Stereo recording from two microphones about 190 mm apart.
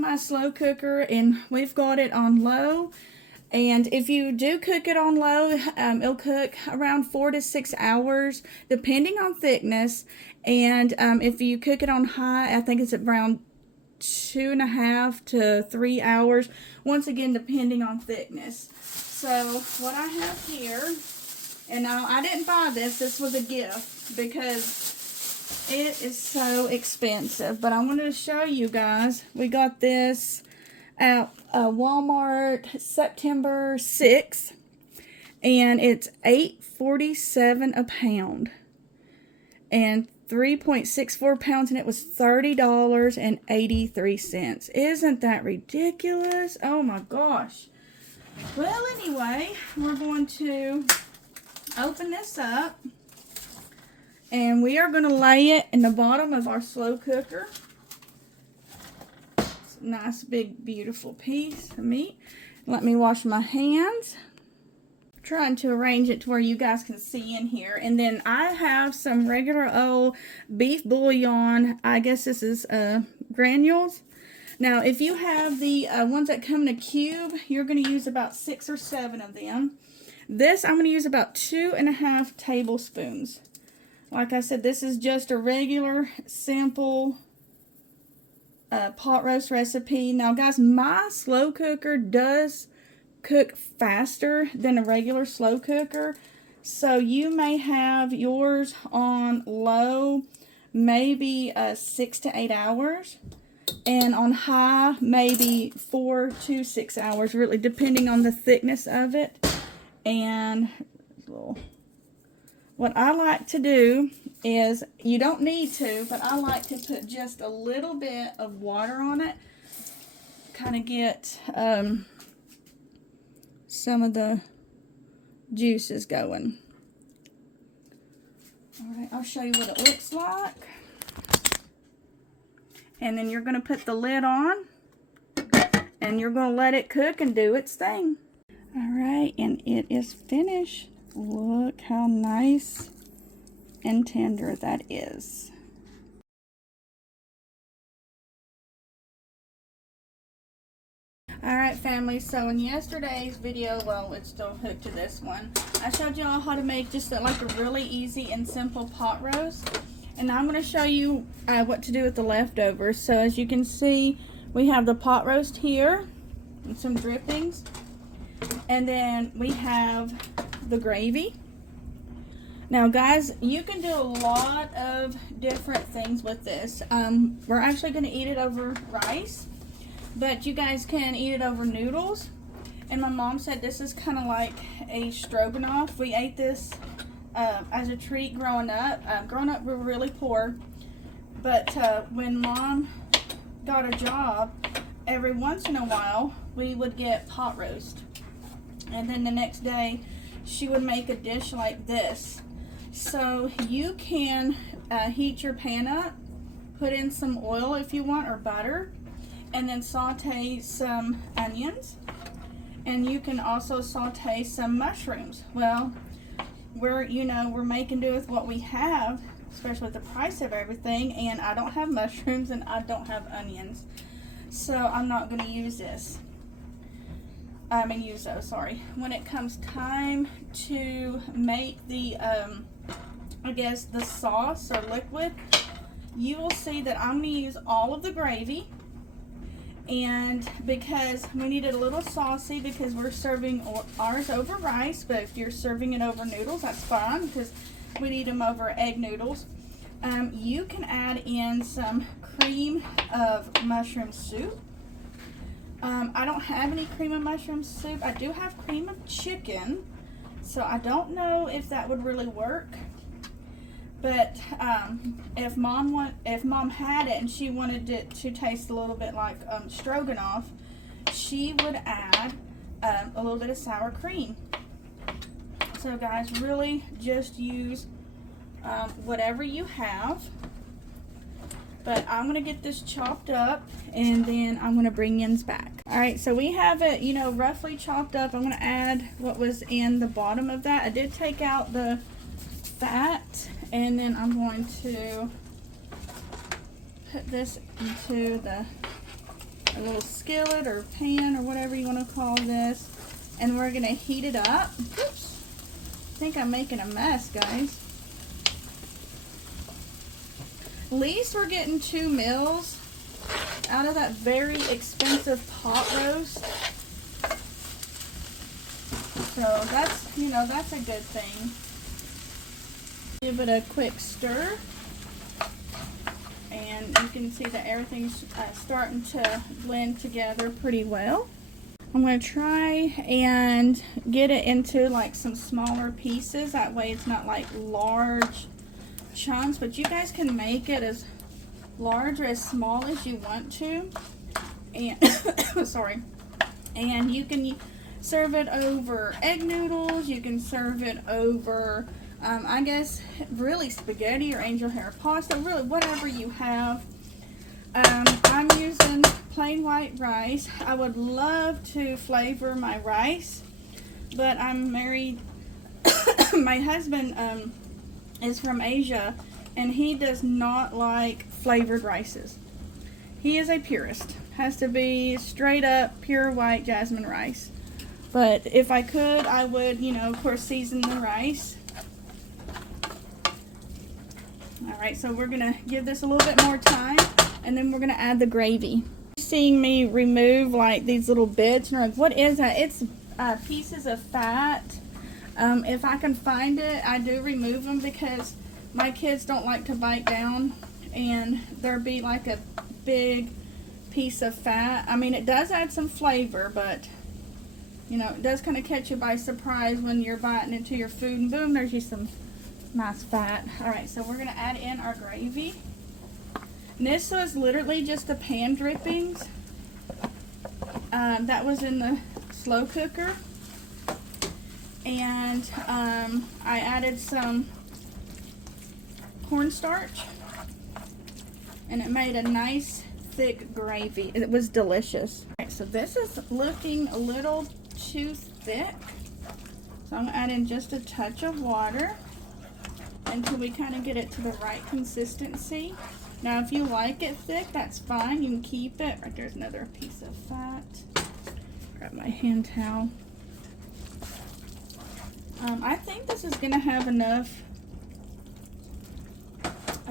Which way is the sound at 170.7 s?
50° right (ahead or behind).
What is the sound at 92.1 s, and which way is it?
Speech, 60° right (ahead or behind).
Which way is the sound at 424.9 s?
40° right (ahead or behind).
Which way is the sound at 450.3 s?
25° right (ahead or behind).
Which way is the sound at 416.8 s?
40° right (ahead or behind).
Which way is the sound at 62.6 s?
30° right (ahead or behind).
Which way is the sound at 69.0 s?
65° right (ahead or behind).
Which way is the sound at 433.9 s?
60° right (ahead or behind).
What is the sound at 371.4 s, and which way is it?
Speech, 60° right (ahead or behind).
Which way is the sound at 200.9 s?
35° right (ahead or behind).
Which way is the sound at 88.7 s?
40° right (ahead or behind).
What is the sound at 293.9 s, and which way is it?
Speech, 65° right (ahead or behind).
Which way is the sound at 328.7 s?
40° right (ahead or behind).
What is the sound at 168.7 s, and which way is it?
Speech, 40° right (ahead or behind).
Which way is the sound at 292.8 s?
30° left (ahead or behind).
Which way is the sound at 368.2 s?
35° right (ahead or behind).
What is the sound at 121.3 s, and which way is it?
Dishes, 30° left (ahead or behind).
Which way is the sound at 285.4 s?
35° right (ahead or behind).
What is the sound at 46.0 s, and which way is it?
Speech, 50° right (ahead or behind).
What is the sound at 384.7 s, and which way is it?
A woman's voice, 40° right (ahead or behind).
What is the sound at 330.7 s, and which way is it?
Sizzle, 60° right (ahead or behind).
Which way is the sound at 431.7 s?
40° right (ahead or behind).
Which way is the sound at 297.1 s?
45° right (ahead or behind).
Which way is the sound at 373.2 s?
60° right (ahead or behind).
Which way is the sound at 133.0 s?
Centre (ahead or behind).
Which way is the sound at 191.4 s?
35° right (ahead or behind).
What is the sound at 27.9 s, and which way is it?
A woman's voice, 55° right (ahead or behind).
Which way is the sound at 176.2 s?
35° right (ahead or behind).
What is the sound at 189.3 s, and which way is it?
Speech, 30° right (ahead or behind).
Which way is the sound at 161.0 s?
65° right (ahead or behind).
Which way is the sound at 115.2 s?
50° left (ahead or behind).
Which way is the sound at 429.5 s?
40° right (ahead or behind).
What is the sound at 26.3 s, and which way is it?
A woman's voice, 35° right (ahead or behind).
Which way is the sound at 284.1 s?
45° right (ahead or behind).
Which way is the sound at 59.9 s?
50° right (ahead or behind).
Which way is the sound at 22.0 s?
45° right (ahead or behind).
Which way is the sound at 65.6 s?
60° right (ahead or behind).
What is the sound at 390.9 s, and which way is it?
A woman's voice, 40° right (ahead or behind).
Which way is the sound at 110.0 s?
30° right (ahead or behind).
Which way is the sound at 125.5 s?
35° left (ahead or behind).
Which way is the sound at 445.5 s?
35° right (ahead or behind).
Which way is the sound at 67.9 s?
70° right (ahead or behind).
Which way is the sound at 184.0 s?
25° right (ahead or behind).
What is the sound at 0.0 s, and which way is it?
A woman's voice, 50° right (ahead or behind).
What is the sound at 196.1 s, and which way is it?
Speech, 35° right (ahead or behind).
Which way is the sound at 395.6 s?
60° right (ahead or behind).